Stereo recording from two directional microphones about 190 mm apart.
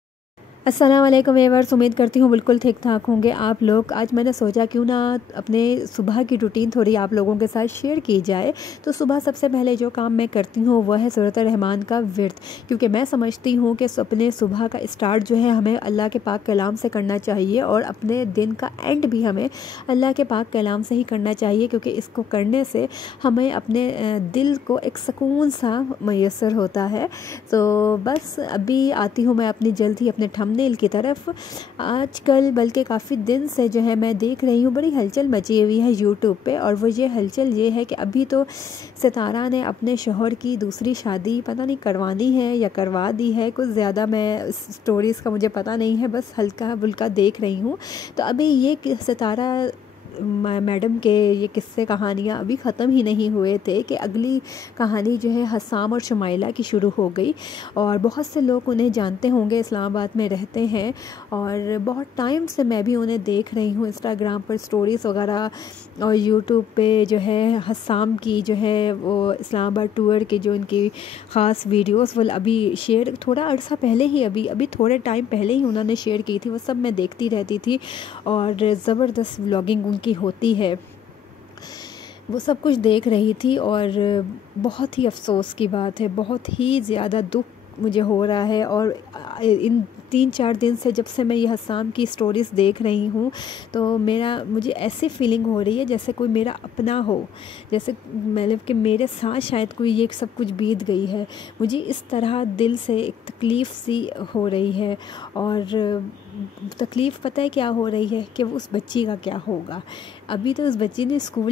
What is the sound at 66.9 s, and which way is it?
A woman's voice, 25° left (ahead or behind).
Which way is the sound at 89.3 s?
25° left (ahead or behind).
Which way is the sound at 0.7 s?
25° left (ahead or behind).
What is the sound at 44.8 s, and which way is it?
A woman's voice, 15° left (ahead or behind).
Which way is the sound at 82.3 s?
25° left (ahead or behind).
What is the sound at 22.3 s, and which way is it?
A woman's voice, 25° left (ahead or behind).